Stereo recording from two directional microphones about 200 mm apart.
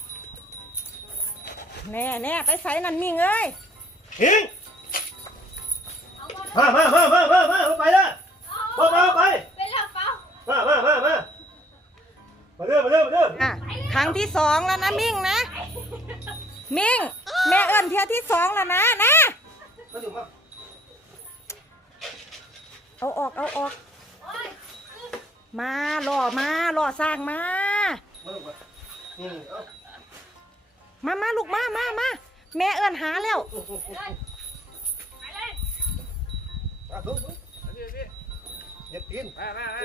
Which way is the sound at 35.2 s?
Centre (ahead or behind).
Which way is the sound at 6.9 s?
5° right (ahead or behind).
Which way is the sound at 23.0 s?
10° left (ahead or behind).